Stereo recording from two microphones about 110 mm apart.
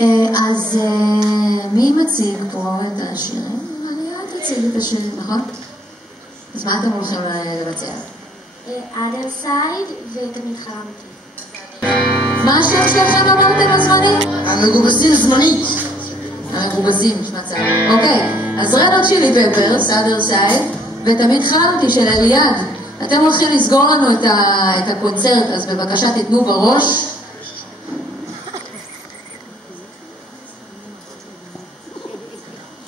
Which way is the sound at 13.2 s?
35° left (ahead or behind).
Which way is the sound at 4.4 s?
40° left (ahead or behind).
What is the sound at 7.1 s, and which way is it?
A woman's voice, 35° left (ahead or behind).